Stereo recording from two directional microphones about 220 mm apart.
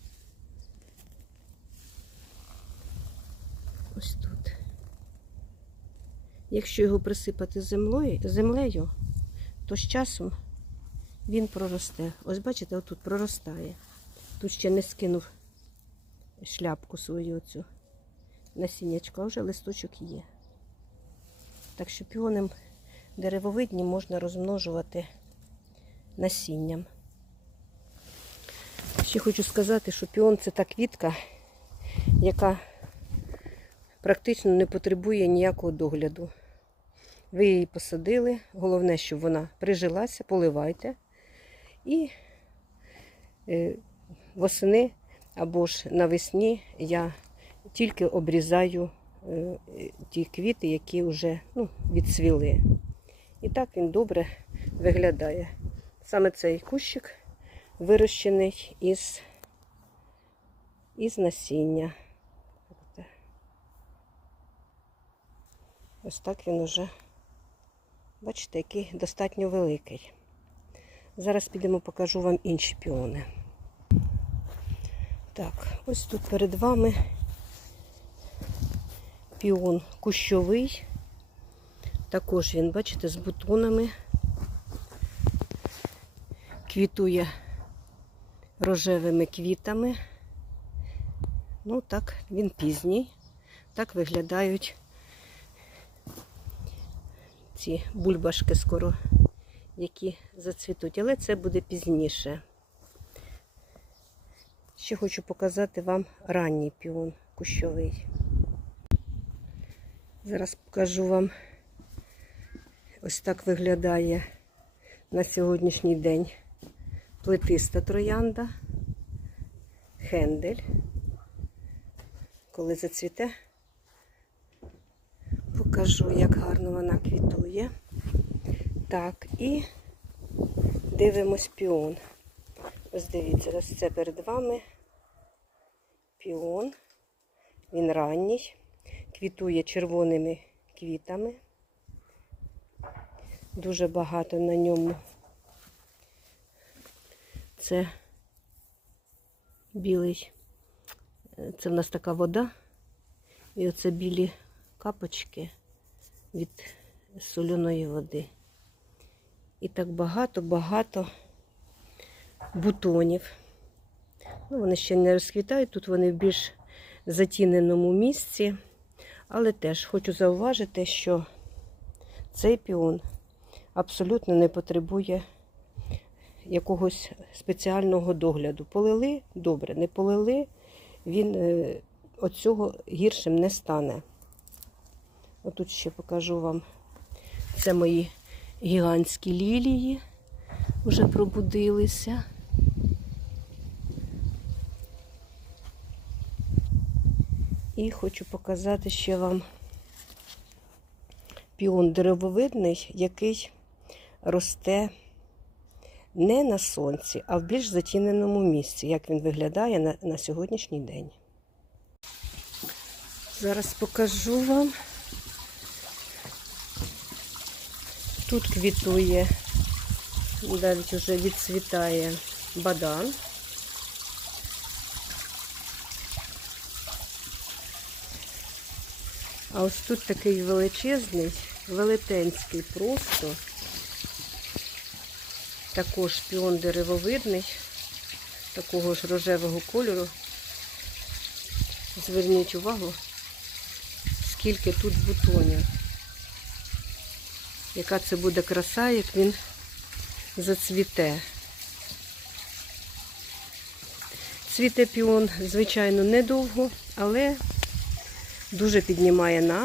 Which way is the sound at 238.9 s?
5° left (ahead or behind).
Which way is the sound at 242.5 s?
5° left (ahead or behind).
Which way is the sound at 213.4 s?
Centre (ahead or behind).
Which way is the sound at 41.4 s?
Centre (ahead or behind).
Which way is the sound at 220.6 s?
Centre (ahead or behind).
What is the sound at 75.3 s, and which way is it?
Speech, centre (ahead or behind).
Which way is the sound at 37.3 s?
Centre (ahead or behind).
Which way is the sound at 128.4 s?
Centre (ahead or behind).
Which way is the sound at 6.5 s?
Centre (ahead or behind).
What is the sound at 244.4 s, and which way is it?
Speech, centre (ahead or behind).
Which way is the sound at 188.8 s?
Centre (ahead or behind).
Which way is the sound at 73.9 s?
Centre (ahead or behind).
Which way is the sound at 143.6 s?
Centre (ahead or behind).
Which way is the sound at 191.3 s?
Centre (ahead or behind).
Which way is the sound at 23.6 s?
5° left (ahead or behind).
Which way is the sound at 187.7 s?
Centre (ahead or behind).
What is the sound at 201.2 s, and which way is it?
Speech, centre (ahead or behind).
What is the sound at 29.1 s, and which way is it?
Speech, 10° right (ahead or behind).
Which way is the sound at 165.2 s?
5° right (ahead or behind).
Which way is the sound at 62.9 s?
Centre (ahead or behind).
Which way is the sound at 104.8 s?
Centre (ahead or behind).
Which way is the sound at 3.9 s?
Centre (ahead or behind).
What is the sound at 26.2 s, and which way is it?
Speech, centre (ahead or behind).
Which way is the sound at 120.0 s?
5° left (ahead or behind).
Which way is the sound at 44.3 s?
5° right (ahead or behind).